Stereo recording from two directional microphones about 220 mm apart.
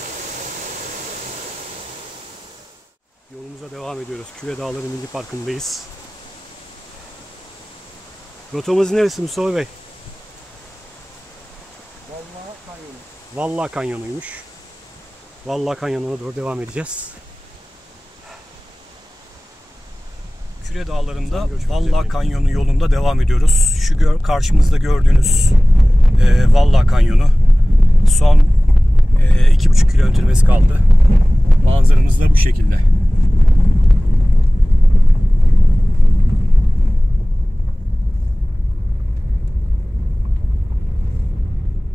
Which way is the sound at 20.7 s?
Centre (ahead or behind).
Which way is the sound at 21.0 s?
Centre (ahead or behind).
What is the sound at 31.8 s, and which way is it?
Speech, 40° right (ahead or behind).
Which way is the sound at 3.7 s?
Centre (ahead or behind).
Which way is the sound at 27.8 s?
Centre (ahead or behind).